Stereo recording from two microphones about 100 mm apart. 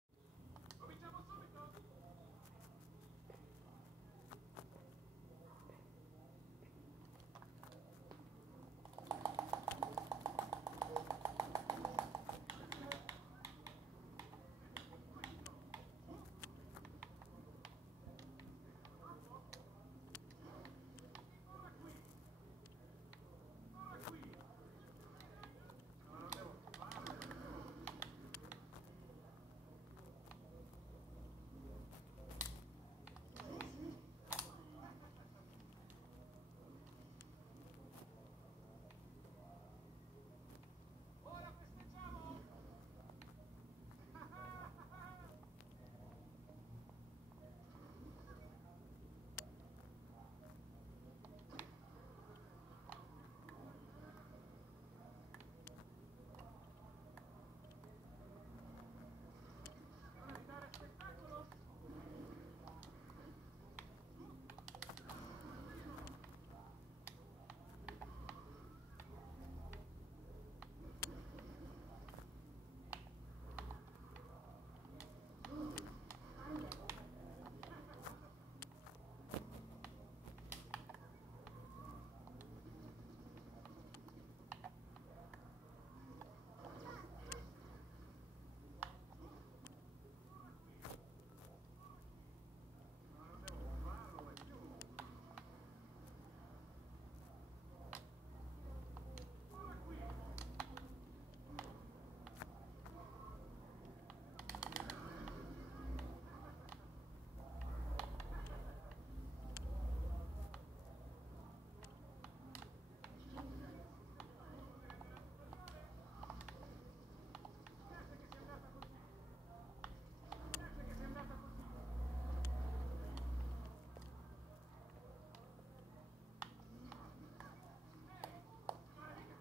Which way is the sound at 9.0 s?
40° right (ahead or behind).